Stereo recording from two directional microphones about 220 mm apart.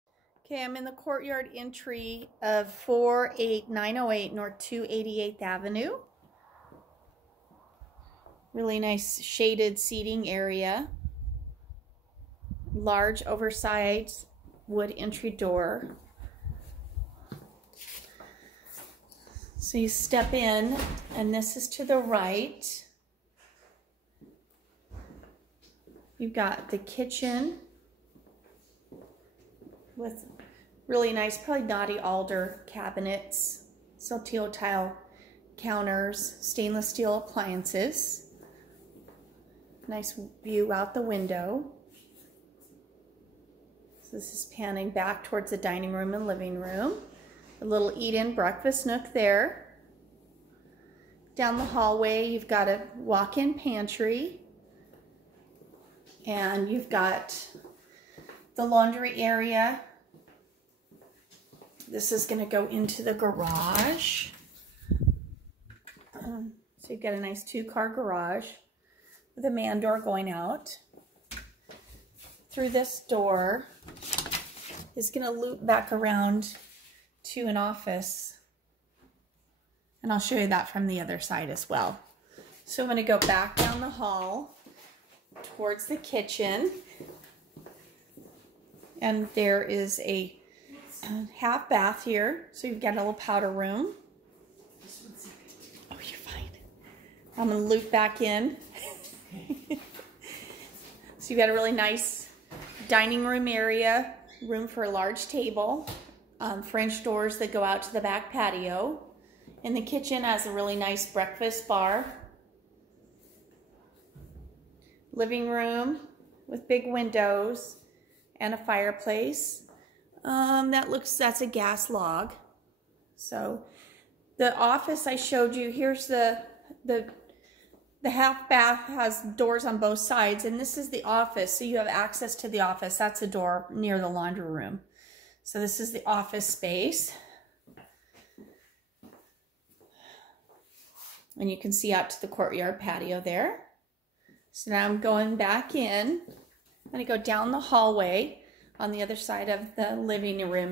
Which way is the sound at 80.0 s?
15° right (ahead or behind).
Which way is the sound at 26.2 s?
10° right (ahead or behind).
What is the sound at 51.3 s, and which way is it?
A woman's voice, 15° right (ahead or behind).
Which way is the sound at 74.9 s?
20° right (ahead or behind).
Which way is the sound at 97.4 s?
30° right (ahead or behind).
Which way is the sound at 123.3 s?
10° right (ahead or behind).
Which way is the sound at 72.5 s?
20° right (ahead or behind).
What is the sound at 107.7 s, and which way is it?
A woman's voice, 10° right (ahead or behind).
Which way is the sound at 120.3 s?
25° right (ahead or behind).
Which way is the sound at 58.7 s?
15° right (ahead or behind).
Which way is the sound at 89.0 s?
20° right (ahead or behind).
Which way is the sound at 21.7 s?
15° right (ahead or behind).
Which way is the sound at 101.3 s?
10° right (ahead or behind).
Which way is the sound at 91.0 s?
15° right (ahead or behind).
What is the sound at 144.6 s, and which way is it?
A woman's voice, 20° right (ahead or behind).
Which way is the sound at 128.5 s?
10° right (ahead or behind).